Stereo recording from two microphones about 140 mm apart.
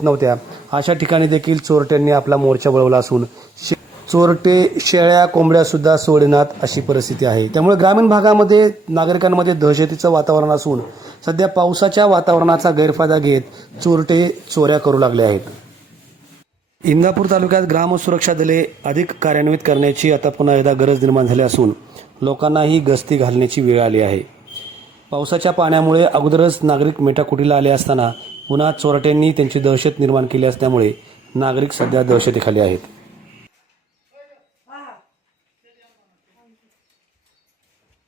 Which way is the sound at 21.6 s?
35° right (ahead or behind).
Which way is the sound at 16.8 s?
75° right (ahead or behind).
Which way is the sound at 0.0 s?
20° right (ahead or behind).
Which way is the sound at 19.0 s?
60° right (ahead or behind).